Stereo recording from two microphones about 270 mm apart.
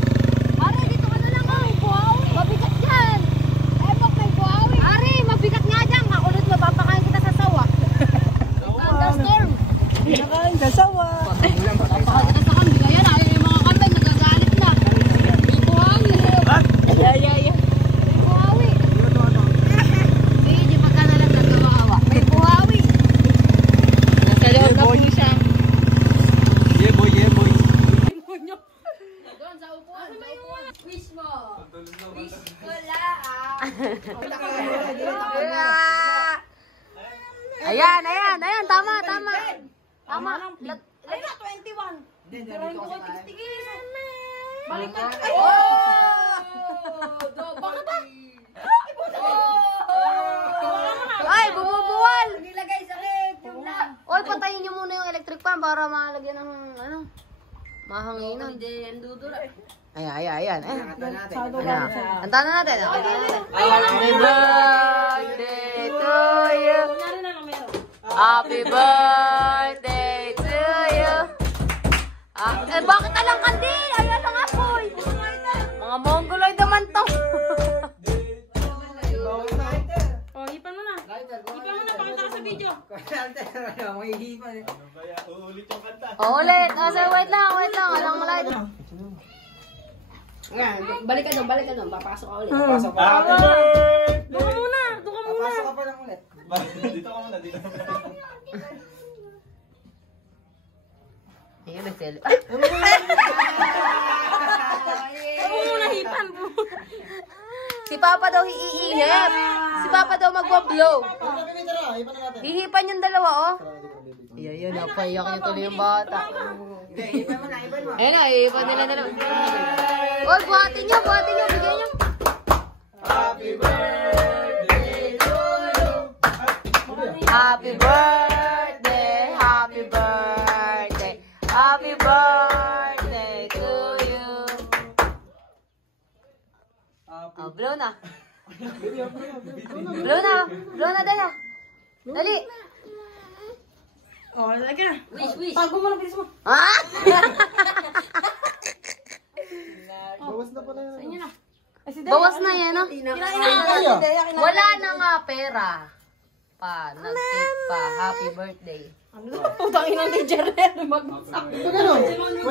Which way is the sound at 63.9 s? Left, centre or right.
Right.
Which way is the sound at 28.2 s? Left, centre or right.
Centre.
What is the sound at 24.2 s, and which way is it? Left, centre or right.
Vehicle, centre.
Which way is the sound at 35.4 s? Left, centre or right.
Centre.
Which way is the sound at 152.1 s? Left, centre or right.
Centre.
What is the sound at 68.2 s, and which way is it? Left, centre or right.
Music, centre.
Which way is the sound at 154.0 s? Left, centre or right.
Centre.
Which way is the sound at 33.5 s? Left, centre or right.
Centre.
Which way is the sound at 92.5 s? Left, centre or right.
Centre.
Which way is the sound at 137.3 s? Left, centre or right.
Centre.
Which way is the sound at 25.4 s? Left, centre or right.
Centre.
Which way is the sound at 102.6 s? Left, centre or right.
Centre.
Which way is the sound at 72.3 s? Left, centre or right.
Centre.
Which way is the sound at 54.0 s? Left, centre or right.
Centre.